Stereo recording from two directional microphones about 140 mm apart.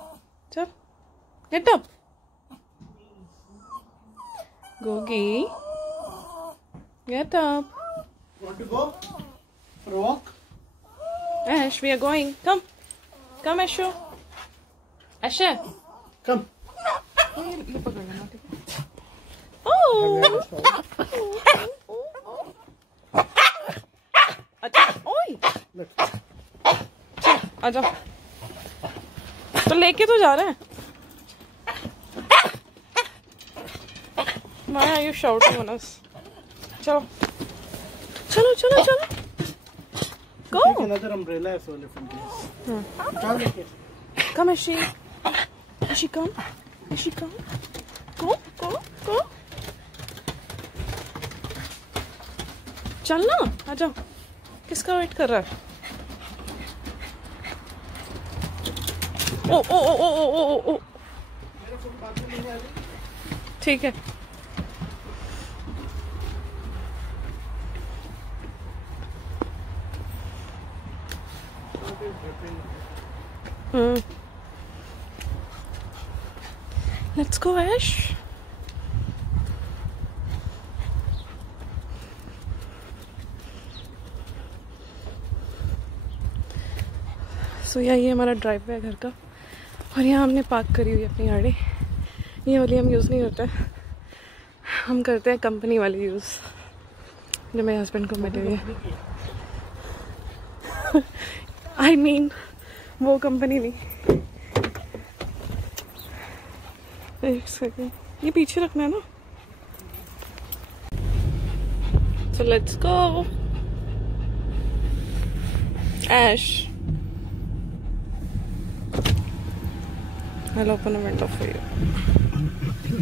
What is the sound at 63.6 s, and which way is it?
Speech, centre (ahead or behind).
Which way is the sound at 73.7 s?
10° left (ahead or behind).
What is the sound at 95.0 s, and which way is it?
Speech, 5° right (ahead or behind).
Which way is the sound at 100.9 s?
10° right (ahead or behind).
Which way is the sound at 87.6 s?
10° left (ahead or behind).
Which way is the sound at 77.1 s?
5° left (ahead or behind).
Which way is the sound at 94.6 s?
5° right (ahead or behind).